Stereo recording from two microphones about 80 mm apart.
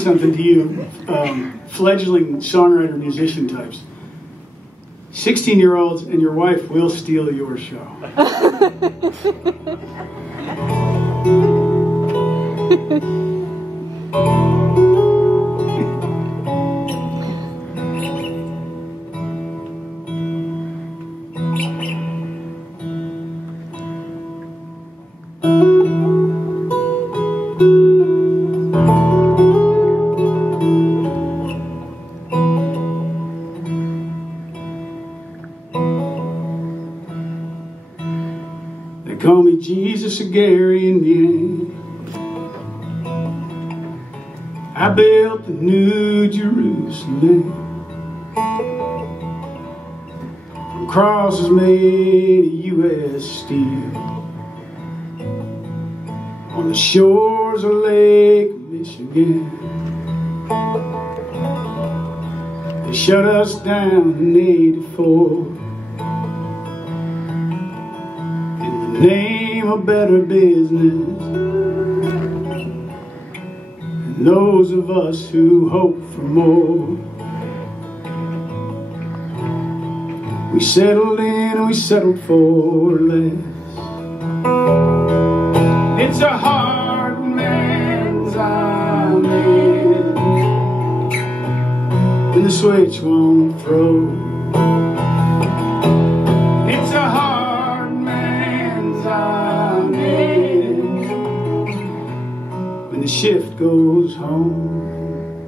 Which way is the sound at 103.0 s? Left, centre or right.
Centre.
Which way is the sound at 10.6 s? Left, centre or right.
Centre.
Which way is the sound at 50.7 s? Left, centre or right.
Centre.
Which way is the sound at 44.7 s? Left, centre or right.
Centre.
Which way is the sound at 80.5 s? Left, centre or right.
Centre.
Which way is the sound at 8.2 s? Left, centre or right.
Right.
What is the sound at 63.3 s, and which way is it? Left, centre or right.
Music, centre.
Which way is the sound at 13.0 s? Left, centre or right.
Centre.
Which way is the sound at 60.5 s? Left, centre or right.
Centre.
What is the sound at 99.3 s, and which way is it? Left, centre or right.
Music, centre.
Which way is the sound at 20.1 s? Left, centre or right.
Centre.